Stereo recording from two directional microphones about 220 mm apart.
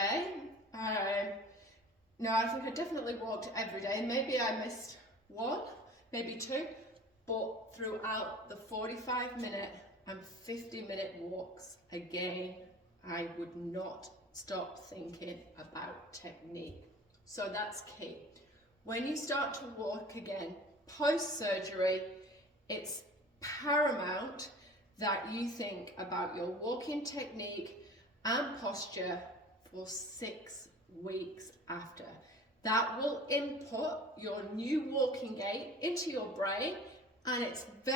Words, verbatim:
Uh, no, I think I definitely walked every day. Maybe I missed one, maybe two, but throughout the forty-five minute and fifty minute walks, again, I would not stop thinking about technique. So that's key. When you start to walk again, post-surgery, it's paramount that you think about your walking technique and posture for six weeks after. That will input your new walking gait into your brain, and it's very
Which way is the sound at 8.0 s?
10° left (ahead or behind).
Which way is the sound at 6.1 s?
15° left (ahead or behind).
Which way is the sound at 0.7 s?
15° left (ahead or behind).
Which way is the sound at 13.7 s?
15° left (ahead or behind).